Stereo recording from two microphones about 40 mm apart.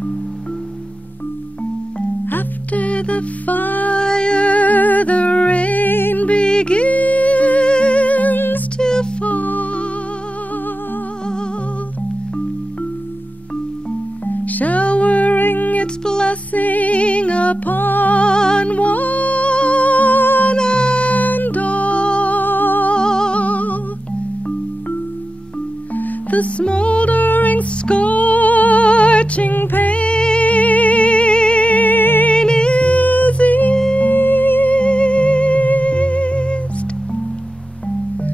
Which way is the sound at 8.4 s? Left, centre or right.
Left.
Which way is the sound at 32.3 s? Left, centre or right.
Left.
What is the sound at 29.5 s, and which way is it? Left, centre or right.
Female singing, left.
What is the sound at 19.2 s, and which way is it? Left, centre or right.
Music, left.